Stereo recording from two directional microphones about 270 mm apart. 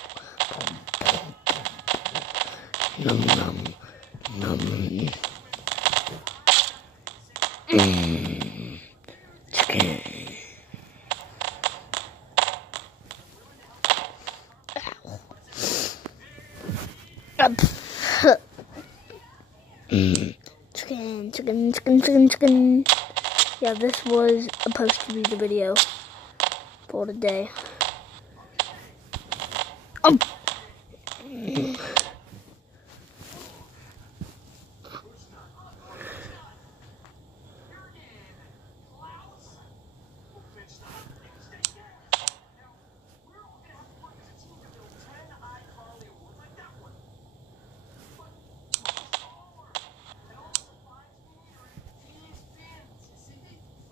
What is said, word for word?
Nom nom nom. Mmm. Chicken. Mm. Chicken, chicken, chicken, chicken, chicken. Yeah, this was supposed to be the video for today. Oh. Mm.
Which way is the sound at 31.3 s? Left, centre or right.
Centre.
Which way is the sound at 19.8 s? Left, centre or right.
Left.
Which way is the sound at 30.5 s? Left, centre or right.
Right.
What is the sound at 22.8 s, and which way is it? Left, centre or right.
Busy signal, right.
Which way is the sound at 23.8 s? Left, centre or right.
Centre.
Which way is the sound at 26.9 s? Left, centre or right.
Centre.